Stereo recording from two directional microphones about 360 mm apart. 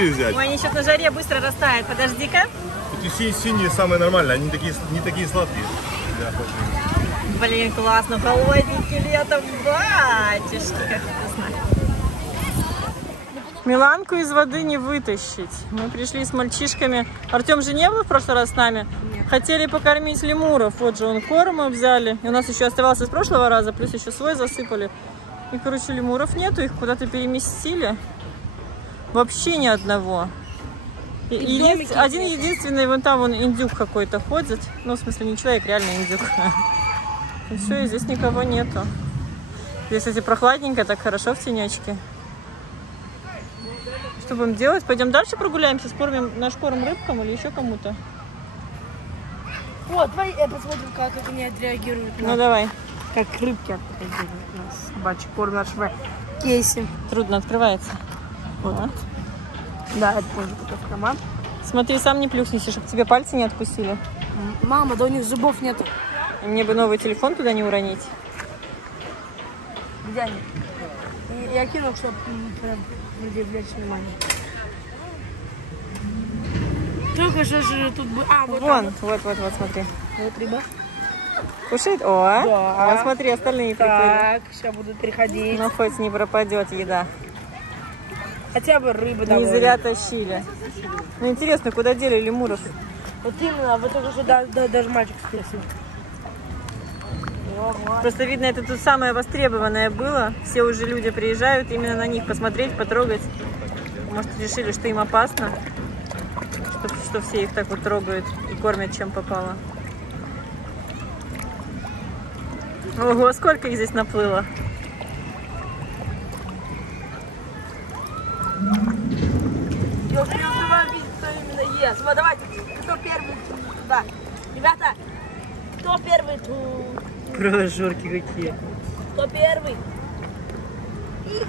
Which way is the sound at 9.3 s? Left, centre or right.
Centre.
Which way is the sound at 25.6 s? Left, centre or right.
Centre.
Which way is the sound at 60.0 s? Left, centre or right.
Centre.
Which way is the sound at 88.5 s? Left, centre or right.
Right.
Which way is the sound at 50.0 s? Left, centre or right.
Centre.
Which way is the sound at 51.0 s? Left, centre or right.
Right.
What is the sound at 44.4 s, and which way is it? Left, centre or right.
Speech, centre.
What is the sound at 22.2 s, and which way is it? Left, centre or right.
Speech, centre.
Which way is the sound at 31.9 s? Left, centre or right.
Centre.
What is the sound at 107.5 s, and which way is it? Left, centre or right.
Speech, centre.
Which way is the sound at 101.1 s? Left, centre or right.
Right.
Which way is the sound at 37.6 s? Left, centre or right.
Centre.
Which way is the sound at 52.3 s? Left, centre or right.
Centre.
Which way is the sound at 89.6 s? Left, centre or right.
Centre.